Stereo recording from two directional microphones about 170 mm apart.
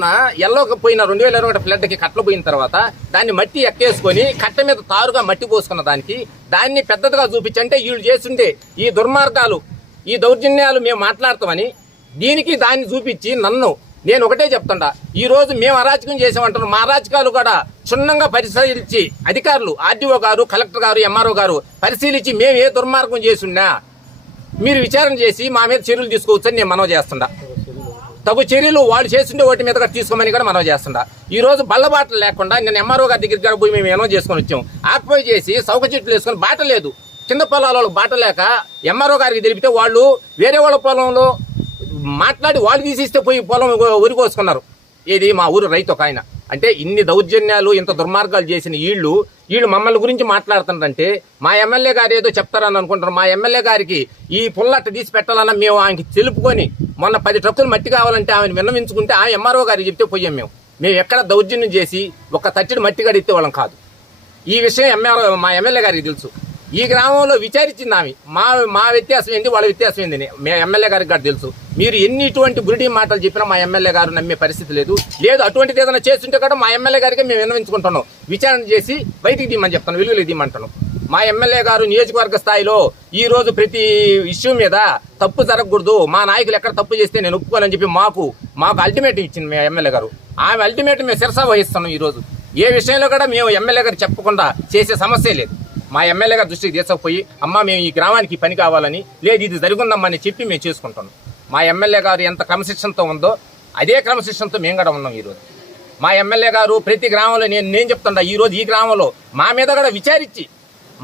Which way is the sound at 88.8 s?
15° right (ahead or behind).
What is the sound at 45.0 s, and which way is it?
A man's voice, 15° right (ahead or behind).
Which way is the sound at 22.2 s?
15° right (ahead or behind).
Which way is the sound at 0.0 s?
15° right (ahead or behind).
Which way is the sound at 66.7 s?
15° right (ahead or behind).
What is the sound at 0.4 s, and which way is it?
A man's voice, 15° right (ahead or behind).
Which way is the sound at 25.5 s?
15° right (ahead or behind).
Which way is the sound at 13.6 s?
10° right (ahead or behind).